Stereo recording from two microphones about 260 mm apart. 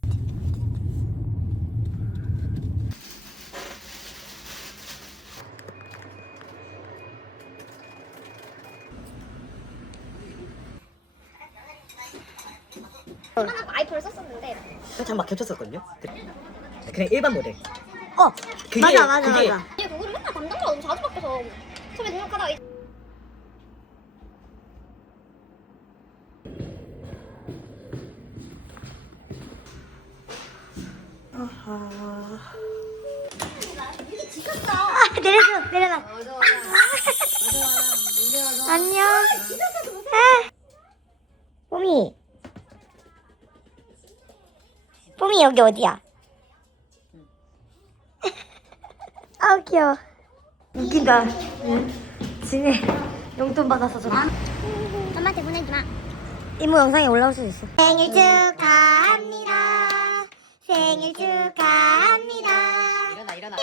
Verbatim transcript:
아이폰을 썼었는데 한참 막 겹쳤었거든요. 그냥 일반 모델. 어 그게, 맞아 맞아 그게... 맞아. 얘 그거를 맨날 담당자가 너무 자주 바뀌어서 처음에 등록하다가 아하. 이게 지쳤다. 아, 내려줘 내려놔. 어서 와. 어서 와. 안녕. 아. 뽀미. 뽀미 여기 어디야? 아우 귀여워. 웃긴다. 응. 진해 용돈 받아서 좀. 엄마한테 보내지 마. 이모 영상에 올라올 수도 있어. 생일 축하합니다. 생일 축하합니다. 일어나 일어나.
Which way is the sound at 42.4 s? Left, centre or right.
Centre.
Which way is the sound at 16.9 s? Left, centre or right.
Centre.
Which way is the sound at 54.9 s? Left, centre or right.
Centre.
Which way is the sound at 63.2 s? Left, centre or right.
Centre.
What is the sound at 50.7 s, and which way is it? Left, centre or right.
A woman's voice, centre.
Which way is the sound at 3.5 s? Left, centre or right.
Centre.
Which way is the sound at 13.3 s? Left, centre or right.
Centre.